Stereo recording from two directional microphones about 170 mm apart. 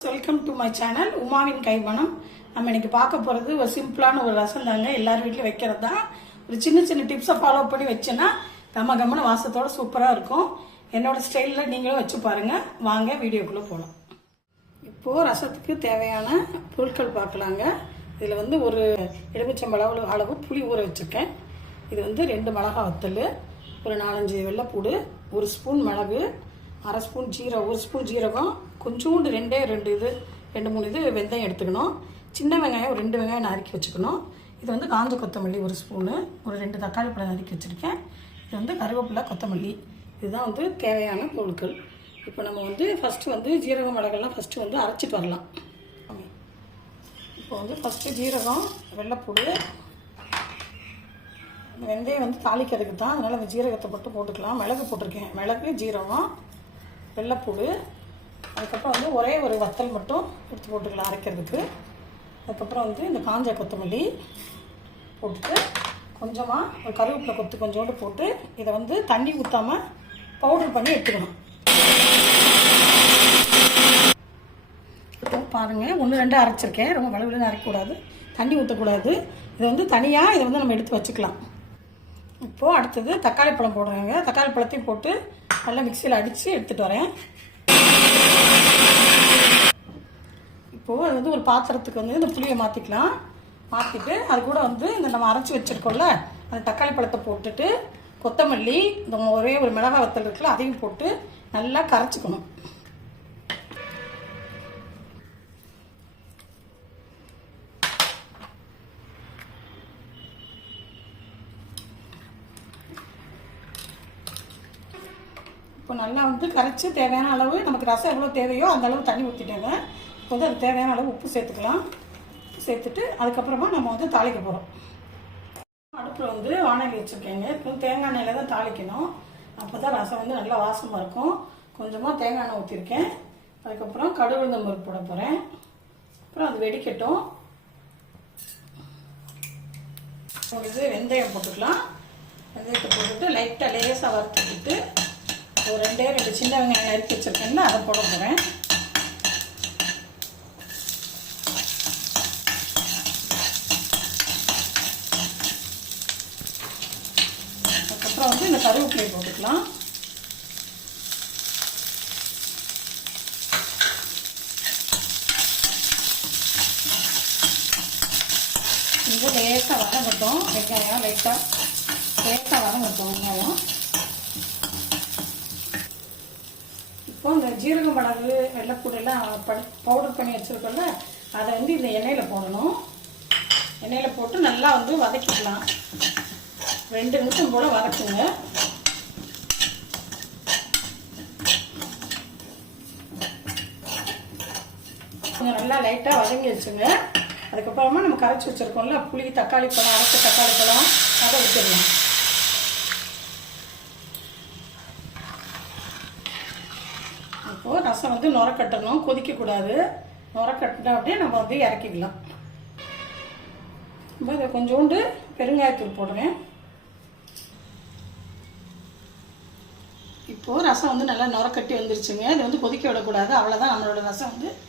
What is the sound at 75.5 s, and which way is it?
A woman's voice, 60° left (ahead or behind).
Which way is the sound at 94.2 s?
35° left (ahead or behind).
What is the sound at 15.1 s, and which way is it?
A woman's voice, 45° left (ahead or behind).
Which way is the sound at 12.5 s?
40° left (ahead or behind).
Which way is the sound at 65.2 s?
30° left (ahead or behind).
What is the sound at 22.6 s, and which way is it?
A woman's voice, 40° left (ahead or behind).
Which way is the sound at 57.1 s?
40° left (ahead or behind).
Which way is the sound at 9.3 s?
20° left (ahead or behind).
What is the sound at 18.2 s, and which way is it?
A woman's voice, 45° left (ahead or behind).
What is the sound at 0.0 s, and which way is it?
A woman's voice, 50° left (ahead or behind).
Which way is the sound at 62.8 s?
35° left (ahead or behind).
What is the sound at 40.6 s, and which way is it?
Speech, 50° left (ahead or behind).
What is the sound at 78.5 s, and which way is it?
A woman's voice, 45° left (ahead or behind).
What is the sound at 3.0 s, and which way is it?
A woman's voice, 45° left (ahead or behind).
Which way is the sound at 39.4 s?
35° left (ahead or behind).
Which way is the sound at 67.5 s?
40° left (ahead or behind).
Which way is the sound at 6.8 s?
35° left (ahead or behind).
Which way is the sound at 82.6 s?
50° left (ahead or behind).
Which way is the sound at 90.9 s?
45° left (ahead or behind).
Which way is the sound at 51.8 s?
40° left (ahead or behind).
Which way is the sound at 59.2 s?
35° left (ahead or behind).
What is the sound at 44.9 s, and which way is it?
Speech, 65° left (ahead or behind).